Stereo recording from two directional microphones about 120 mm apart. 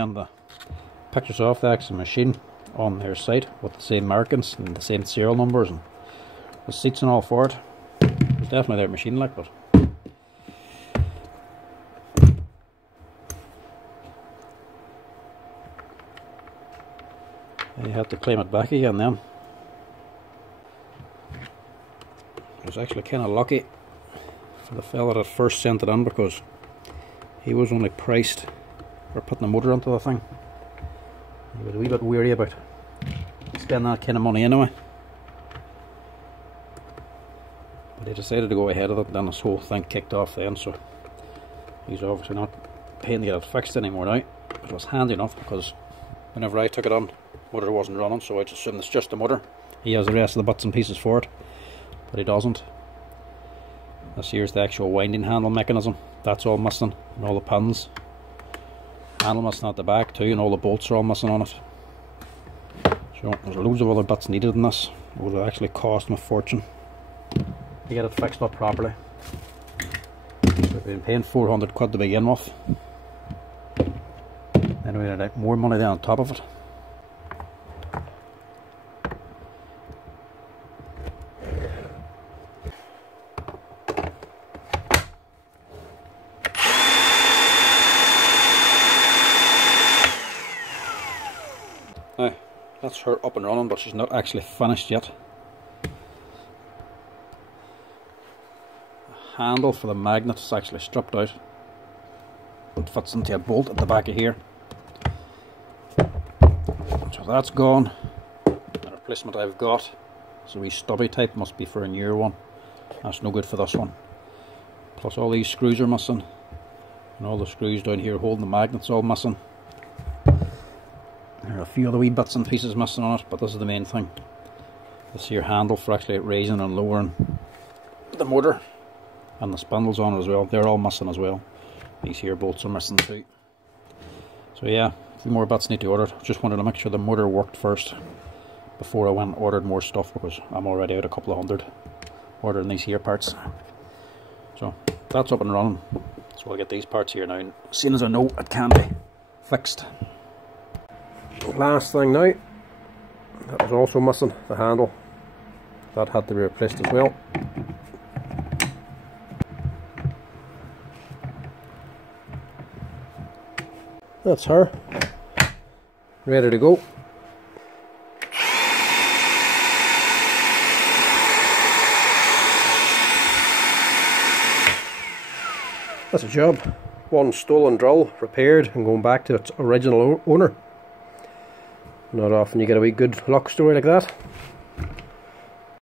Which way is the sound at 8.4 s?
45° right (ahead or behind).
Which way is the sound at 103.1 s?
30° right (ahead or behind).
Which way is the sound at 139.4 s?
35° right (ahead or behind).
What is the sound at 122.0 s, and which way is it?
A man's voice, 30° right (ahead or behind).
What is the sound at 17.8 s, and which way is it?
Speech, 45° right (ahead or behind).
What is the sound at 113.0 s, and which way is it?
Speech, 50° right (ahead or behind).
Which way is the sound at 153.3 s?
10° left (ahead or behind).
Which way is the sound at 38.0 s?
45° right (ahead or behind).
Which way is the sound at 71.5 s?
55° right (ahead or behind).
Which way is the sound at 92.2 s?
60° right (ahead or behind).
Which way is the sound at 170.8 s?
25° left (ahead or behind).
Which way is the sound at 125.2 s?
55° right (ahead or behind).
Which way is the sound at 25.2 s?
90° right.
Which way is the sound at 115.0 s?
45° right (ahead or behind).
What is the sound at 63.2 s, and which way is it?
Speech, 60° right (ahead or behind).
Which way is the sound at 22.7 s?
60° right (ahead or behind).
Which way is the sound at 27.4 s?
90° right.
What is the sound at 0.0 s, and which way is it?
Speech, 45° right (ahead or behind).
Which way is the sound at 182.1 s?
15° left (ahead or behind).